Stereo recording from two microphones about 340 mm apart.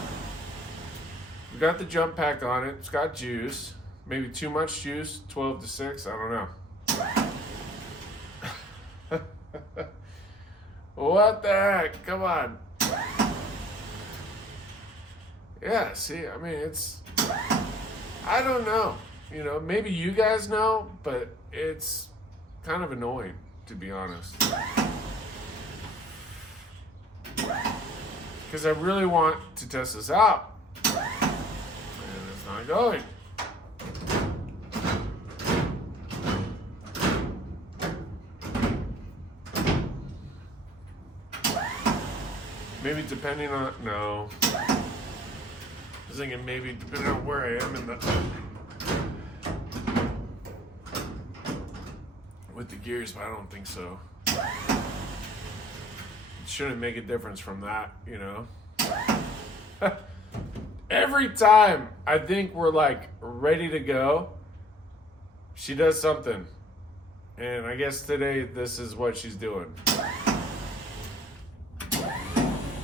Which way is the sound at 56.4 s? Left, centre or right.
Centre.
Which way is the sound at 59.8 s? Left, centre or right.
Centre.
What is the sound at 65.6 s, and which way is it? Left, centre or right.
A man's voice, centre.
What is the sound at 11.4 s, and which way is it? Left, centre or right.
Speech, centre.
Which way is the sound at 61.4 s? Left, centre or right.
Centre.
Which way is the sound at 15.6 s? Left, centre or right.
Centre.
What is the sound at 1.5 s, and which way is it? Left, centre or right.
Speech, centre.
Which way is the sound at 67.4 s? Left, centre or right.
Centre.